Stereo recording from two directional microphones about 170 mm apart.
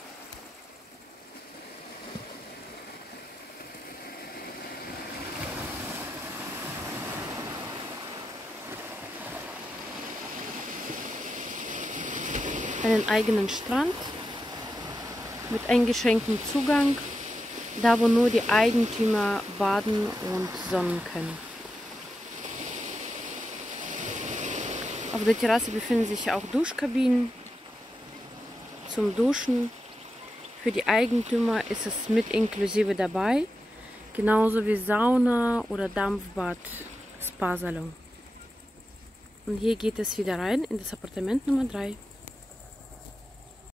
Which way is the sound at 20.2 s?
20° right (ahead or behind).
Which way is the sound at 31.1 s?
40° right (ahead or behind).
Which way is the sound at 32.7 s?
5° right (ahead or behind).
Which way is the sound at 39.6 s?
5° right (ahead or behind).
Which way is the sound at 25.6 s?
45° right (ahead or behind).